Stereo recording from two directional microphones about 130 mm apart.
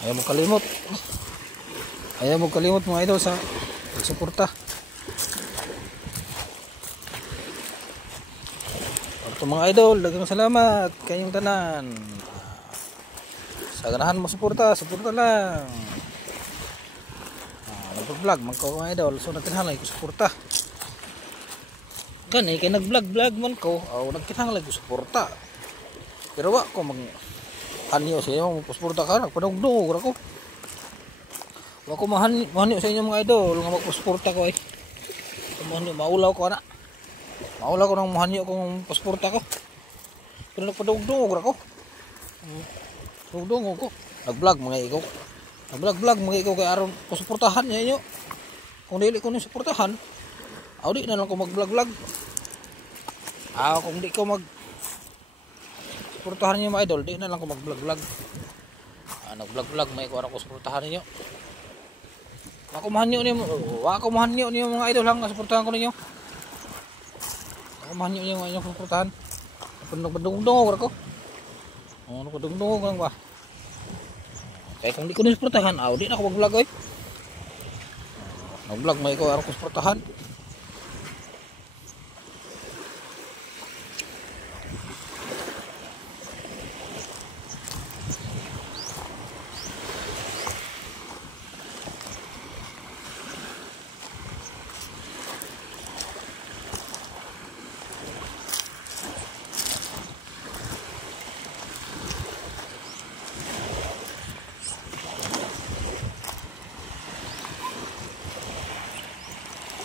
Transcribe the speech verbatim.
Ayaw mo kalimot. Ayaw mo kalimot mga idol sa pagsuporta. Ito mga idol, daghang salamat kayong tanan. Sa ganahan mo suporta, suporta lang. Ah, nag-vlog man ko mga idol, so nagkinahanglan ko suporta. Kani kay nag-vlog-vlog man ko, aw nagkinahanglan ko suporta. Pero wa ko mag anyo sa inyo, magpusporta ka, nagpadugdog ako. Wa ko mahanyo sa inyo mga idol, nga magpusporta ko ay. Mahanyo, maulaw ko na. Maulaw ko nang mahanyo kung pusporta ko. Pero nagpadugdog ako. Dugdog ko. Nag-vlog mga ikaw. Nag-vlog-vlog mga ikaw kay aron pusportahan niya inyo. Kung dili ko ni suportahan, aw di na lang ko mag-vlog-vlog. Ah, kung di ko mag suportahan niyo mga idol, di na lang ko mag-vlog-vlog. Ah, nag-vlog-vlog may ko aron ko suportahan niyo. Wa ko mahanyo niyo, wa ko mahanyo niyo mga idol hang suportahan ko ninyo. Wa ko mahanyo niyo mga inyong suportahan. Kun nagpadungdong ako. Oh, nagpadungdong lang ba. Kaya kung di ko ni suportahan, aw di na ako mag-vlog oy. Nag-vlog may ko aron ko suportahan.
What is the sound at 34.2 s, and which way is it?
Speech, 90° left.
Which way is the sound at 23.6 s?
25° left (ahead or behind).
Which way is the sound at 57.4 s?
10° left (ahead or behind).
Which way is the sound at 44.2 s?
45° left (ahead or behind).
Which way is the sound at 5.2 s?
20° left (ahead or behind).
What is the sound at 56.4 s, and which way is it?
Speech, 25° left (ahead or behind).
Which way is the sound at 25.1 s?
30° left (ahead or behind).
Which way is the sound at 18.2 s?
25° left (ahead or behind).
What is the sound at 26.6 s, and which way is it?
Speech, 15° left (ahead or behind).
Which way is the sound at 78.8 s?
40° left (ahead or behind).